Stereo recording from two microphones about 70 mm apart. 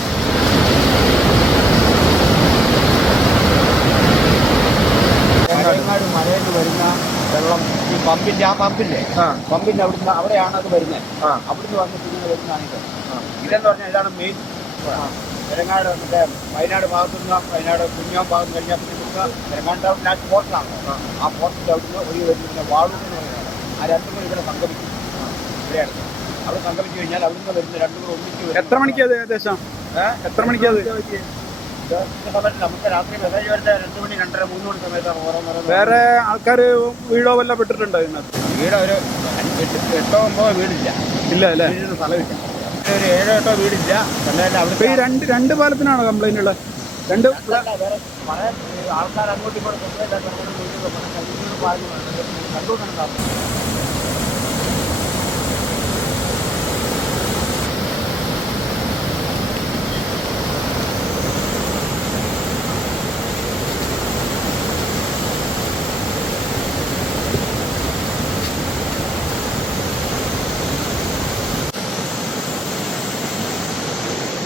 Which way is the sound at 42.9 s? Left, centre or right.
Centre.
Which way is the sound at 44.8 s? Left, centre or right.
Right.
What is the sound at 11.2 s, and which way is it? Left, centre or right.
Speech, right.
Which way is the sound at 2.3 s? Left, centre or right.
Centre.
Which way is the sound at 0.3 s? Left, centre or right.
Centre.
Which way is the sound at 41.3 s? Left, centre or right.
Right.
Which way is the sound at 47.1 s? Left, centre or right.
Centre.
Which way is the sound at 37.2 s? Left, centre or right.
Right.